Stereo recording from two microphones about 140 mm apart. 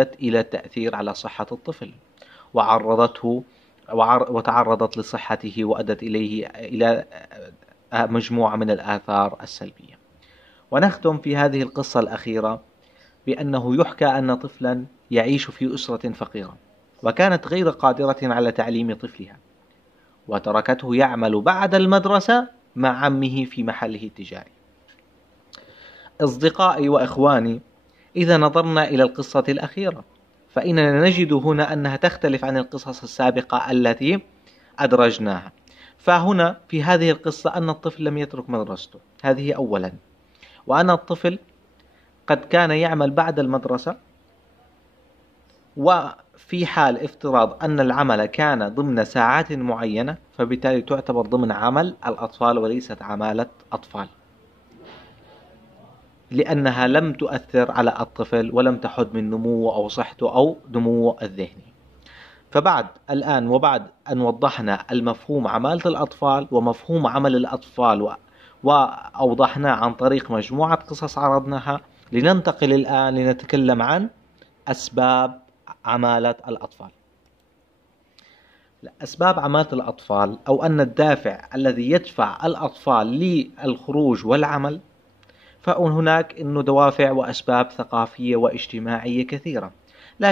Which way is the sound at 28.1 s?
5° right (ahead or behind).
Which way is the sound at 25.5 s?
40° left (ahead or behind).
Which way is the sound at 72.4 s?
35° right (ahead or behind).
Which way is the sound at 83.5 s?
10° left (ahead or behind).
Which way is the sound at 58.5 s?
15° left (ahead or behind).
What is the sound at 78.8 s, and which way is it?
A man's voice, 15° left (ahead or behind).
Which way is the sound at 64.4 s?
Centre (ahead or behind).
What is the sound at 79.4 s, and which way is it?
A man's voice, 35° left (ahead or behind).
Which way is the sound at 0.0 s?
5° left (ahead or behind).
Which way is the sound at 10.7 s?
15° left (ahead or behind).